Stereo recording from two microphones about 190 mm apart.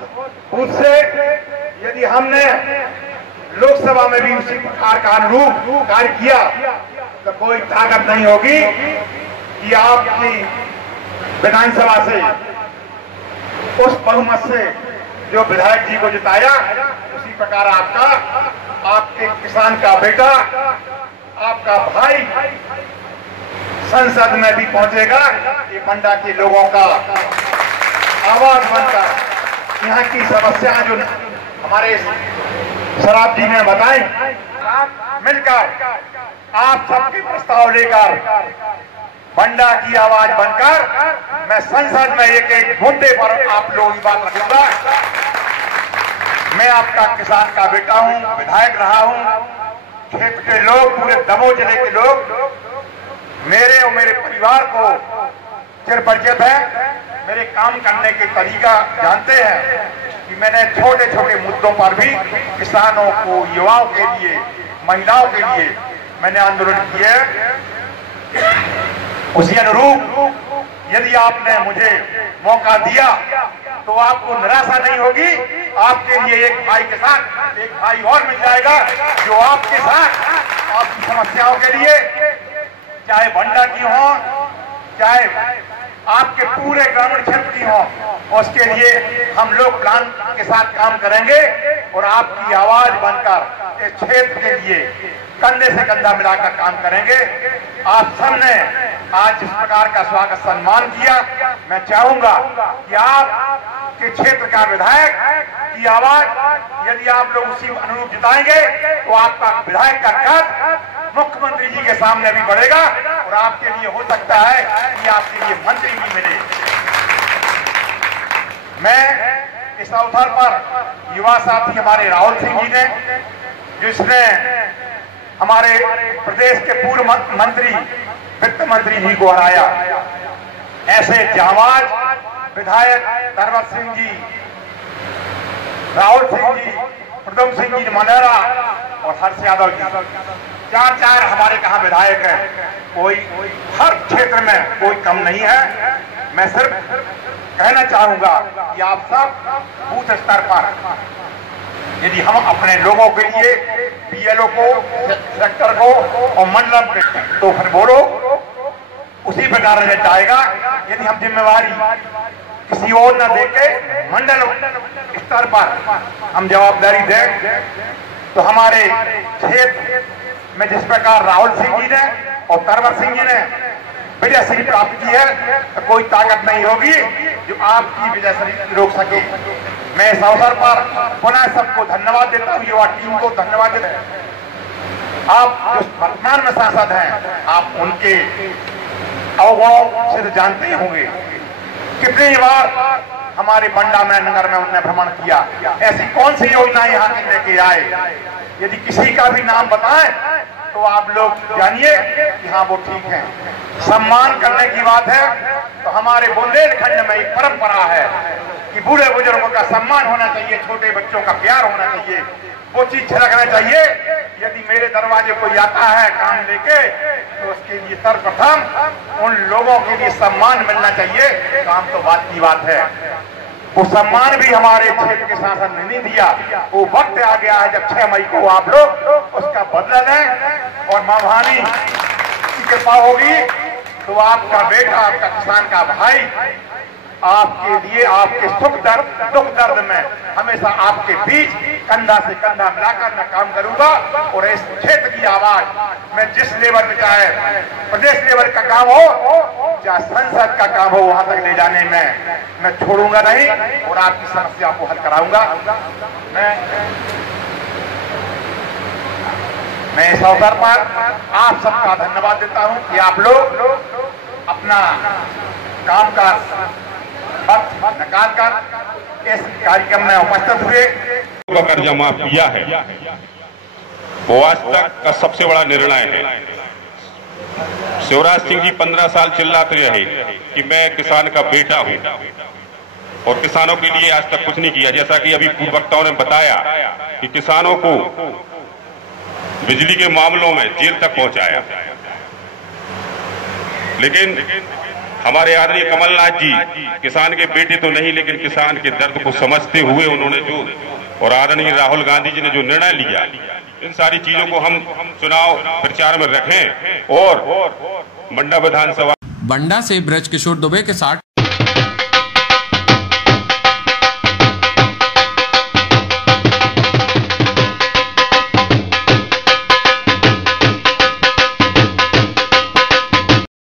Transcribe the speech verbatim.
उससे यदि हमने लोकसभा में भी उसी प्रकार का अनुरूप कार्य किया तो कोई ताकत नहीं होगी कि आपकी विधानसभा से उस बहुमत से जो विधायक जी को जिताया उसी प्रकार आपका आपके किसान का बेटा आपका भाई संसद में भी पहुंचेगा। ये मंडा के लोगों का आवाज बनकर यहाँ की समस्याएं जो हमारे शराब जी ने बताई मिलकर आप सबके प्रस्ताव लेकर मंडा की आवाज बनकर मैं संसद में एक एक मुद्दे पर आप लोगों की बात रखूंगा। मैं आपका किसान का बेटा हूं, विधायक रहा हूं। क्षेत्र के लोग, पूरे दमोह जिले के लोग मेरे और मेरे परिवार को चिर परिचित है, मेरे काम करने के तरीका जानते हैं कि मैंने छोटे छोटे मुद्दों पर भी किसानों को, युवाओं के लिए, महिलाओं के लिए मैंने आंदोलन किए। उसी अनुरूप यदि आपने मुझे मौका दिया तो आपको निराशा नहीं होगी। आपके लिए एक भाई के साथ एक भाई और मिल जाएगा जो आपके साथ आपकी समस्याओं के लिए, चाहे बंडा की हो, चाहे आपके पूरे ग्रामीण क्षेत्र की हो, उसके लिए हम लोग प्लान के साथ काम करेंगे और आपकी आवाज बनकर इस क्षेत्र के लिए कंधे से कंधा मिलाकर काम करेंगे। आप सबने आज इस प्रकार का स्वागत सम्मान किया। मैं चाहूंगा कि आप के क्षेत्र का विधायक की आवाज यदि आप लोग उसी अनुरूप जिताएंगे तो आपका विधायक का कद मुख्यमंत्री जी के सामने भी बढ़ेगा और आपके लिए हो सकता है कि आपके लिए मंत्री भी मिले। मैं इस अवसर पर युवा साथी हमारे राहुल सिंह जी ने, जिसने हमारे प्रदेश के पूर्व मंत्री वित्त मंत्री जी को हराया, ऐसे जांबाज विधायक धर्मत सिंह जी, राहुल सिंह जी, प्रदम सिंह जी मनेरा और हर्ष यादव जी, चार चार हमारे कहा विधायक हैं। कोई हर क्षेत्र में कोई कम नहीं है। मैं सिर्फ कहना चाहूंगा कि आप सब बूथ स्तर पर यदि हम अपने लोगों के लिए, बीएलओ को, सेक्टर को और मंडलम के, तो फिर बोलो उसी प्रकार रिजल्ट आएगा। यदि हम जिम्मेवारी किसी और न देके मंडल स्तर पर हम जवाबदारी दें तो हमारे क्षेत्र में जिस प्रकार राहुल सिंह जी ने और तरवर सिंह जी ने विजयश्री प्राप्त की है, तो कोई ताकत नहीं होगी जो आपकी विजयश्री रोक सके। मैं इस अवसर पर पुनः सबको धन्यवाद देता हूँ, युवा टीम को धन्यवाद देता हूँ। आप जो वर्तमान में सांसद हैं, आप उनके अवगुणों से तो जानते ही होंगे। कितनी बार हमारे बंडा में नगर में उन्होंने भ्रमण किया, ऐसी कौन सी योजना यहाँ की लेके आए। यदि किसी का भी नाम बताएं तो आप लोग जानिए कि हाँ वो ठीक है। सम्मान करने की बात है तो हमारे बुंदेलखंड में एक परंपरा है कि बूढ़े बुजुर्गों का सम्मान होना चाहिए, छोटे बच्चों का प्यार होना चाहिए, वो चीज झलकना चाहिए। यदि मेरे दरवाजे कोई आता है काम लेके तो उसके लिए सर्वप्रथम उन लोगों के लिए सम्मान मिलना चाहिए। काम तो बात की बात है, वो सम्मान भी हमारे क्षेत्र के शासन ने नहीं दिया। वो वक्त आ गया है जब छह मई को आप लोग उसका बदला लें और मां भवानी की कृपा होगी तो आपका बेटा, आपका किसान का भाई आपके लिए, आपके सुख दर्द दुख दर्द में हमेशा आपके बीच कंधा से कंधा मिलाकर मैं काम करूंगा। और इस क्षेत्र की आवाज मैं जिस लेवल में, चाहे प्रदेश लेवल का काम हो चाहे संसद का काम हो, वहां तक ले जाने में मैं छोड़ूंगा नहीं और आपकी समस्या को हल कराऊंगा। मैं मैं इस अवसर पर आप सबका धन्यवाद देता हूं कि आप लोग अपना काम का वक्त निकाल कर इस कार्यक्रम में उपस्थित हुए। का कर्जा माफ किया है वो आज तक का सबसे बड़ा निर्णय है। शिवराज सिंह जी पंद्रह साल चिल्लाते रहे कि मैं किसान का बेटा हूं और किसानों के लिए आज तक कुछ नहीं किया। जैसा कि अभी पूर्व वक्ताओं ने बताया कि किसानों को बिजली के मामलों में जेल तक पहुंचाया, लेकिन हमारे आदरणीय कमलनाथ जी किसान के बेटे तो नहीं, लेकिन किसान के दर्द को समझते हुए उन्होंने जो, और आदरणीय राहुल गांधी जी ने जो निर्णय लिया, इन सारी चीजों को हम चुनाव प्रचार में रखें। और बंडा विधानसभा बंडा से ब्रजकिशोर दुबे के साथ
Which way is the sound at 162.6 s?
25° left (ahead or behind).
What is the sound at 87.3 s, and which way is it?
A man's voice, 25° left (ahead or behind).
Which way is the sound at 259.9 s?
25° left (ahead or behind).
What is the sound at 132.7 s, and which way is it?
A man's voice, 25° left (ahead or behind).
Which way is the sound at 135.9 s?
25° left (ahead or behind).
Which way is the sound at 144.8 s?
40° left (ahead or behind).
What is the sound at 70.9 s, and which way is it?
A man's voice, 25° left (ahead or behind).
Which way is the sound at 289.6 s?
35° left (ahead or behind).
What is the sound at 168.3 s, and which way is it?
A man's voice, 20° left (ahead or behind).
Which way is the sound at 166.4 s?
25° left (ahead or behind).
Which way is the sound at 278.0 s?
30° left (ahead or behind).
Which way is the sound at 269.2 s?
25° left (ahead or behind).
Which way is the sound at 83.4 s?
25° left (ahead or behind).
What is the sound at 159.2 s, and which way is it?
A man's voice, 25° left (ahead or behind).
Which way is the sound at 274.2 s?
30° left (ahead or behind).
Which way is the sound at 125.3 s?
25° left (ahead or behind).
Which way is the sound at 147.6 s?
30° left (ahead or behind).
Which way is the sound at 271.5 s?
35° left (ahead or behind).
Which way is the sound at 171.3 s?
25° left (ahead or behind).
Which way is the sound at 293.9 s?
40° left (ahead or behind).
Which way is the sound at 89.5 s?
25° left (ahead or behind).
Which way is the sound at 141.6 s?
35° left (ahead or behind).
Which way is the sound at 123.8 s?
25° left (ahead or behind).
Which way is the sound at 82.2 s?
25° left (ahead or behind).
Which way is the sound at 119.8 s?
25° left (ahead or behind).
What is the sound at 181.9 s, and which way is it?
A man's voice, 25° left (ahead or behind).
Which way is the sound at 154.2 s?
25° left (ahead or behind).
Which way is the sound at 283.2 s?
30° left (ahead or behind).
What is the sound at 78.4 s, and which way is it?
A man's voice, 25° left (ahead or behind).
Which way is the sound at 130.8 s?
25° left (ahead or behind).